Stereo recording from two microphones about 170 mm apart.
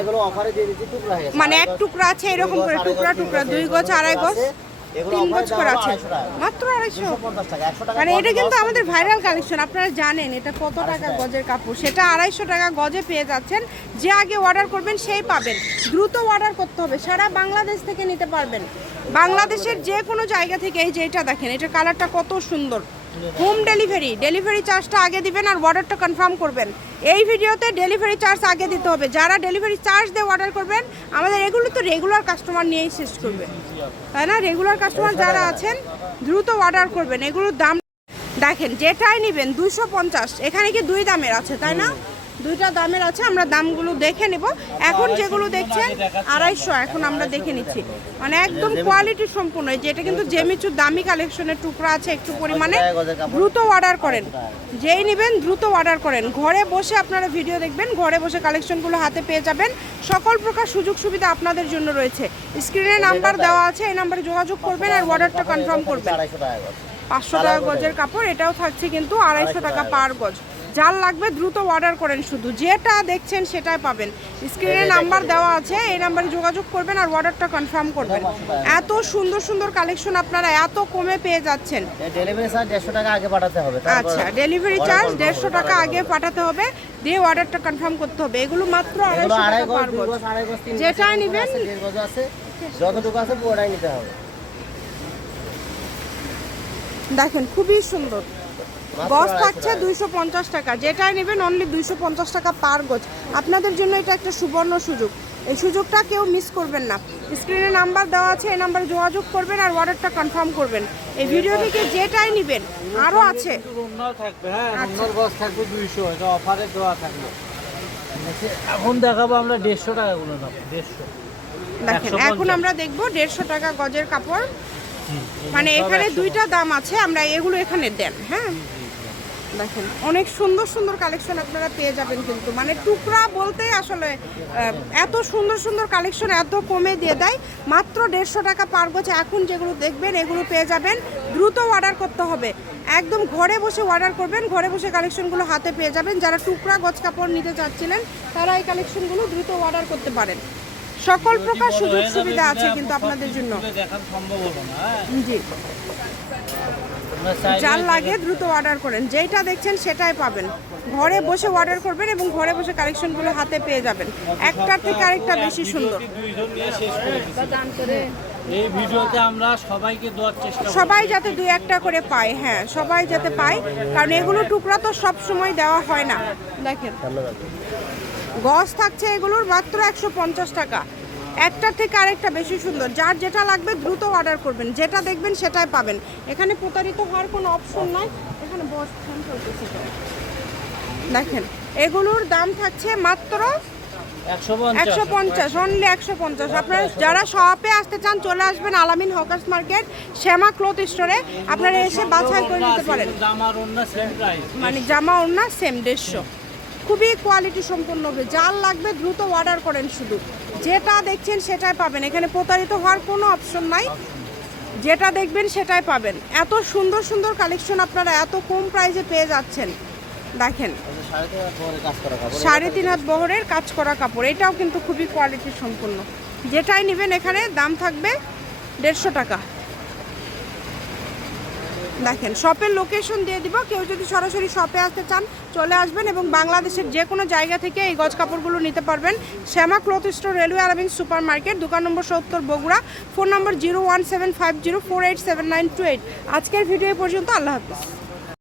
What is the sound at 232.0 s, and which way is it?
Speech, 15° left (ahead or behind).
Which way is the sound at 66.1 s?
15° left (ahead or behind).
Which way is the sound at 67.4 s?
5° right (ahead or behind).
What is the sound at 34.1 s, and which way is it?
Speech, centre (ahead or behind).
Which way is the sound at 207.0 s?
15° left (ahead or behind).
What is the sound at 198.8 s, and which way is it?
Speech, 25° left (ahead or behind).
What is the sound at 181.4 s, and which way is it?
Speech, 10° left (ahead or behind).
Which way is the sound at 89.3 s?
5° right (ahead or behind).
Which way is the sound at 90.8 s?
Centre (ahead or behind).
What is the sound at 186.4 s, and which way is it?
Speech, 40° left (ahead or behind).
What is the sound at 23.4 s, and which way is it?
Speech, 5° right (ahead or behind).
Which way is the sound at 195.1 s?
10° left (ahead or behind).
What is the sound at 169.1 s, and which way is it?
Speech, 35° left (ahead or behind).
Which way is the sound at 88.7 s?
15° left (ahead or behind).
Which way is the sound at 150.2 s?
30° left (ahead or behind).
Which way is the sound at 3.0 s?
Centre (ahead or behind).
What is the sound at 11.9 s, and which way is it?
Speech, 5° left (ahead or behind).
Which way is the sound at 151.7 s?
35° left (ahead or behind).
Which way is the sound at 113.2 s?
20° left (ahead or behind).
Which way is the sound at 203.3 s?
35° left (ahead or behind).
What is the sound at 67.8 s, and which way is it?
Speech, 10° right (ahead or behind).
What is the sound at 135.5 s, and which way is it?
Speech, 10° left (ahead or behind).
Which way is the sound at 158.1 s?
15° left (ahead or behind).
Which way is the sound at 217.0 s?
25° left (ahead or behind).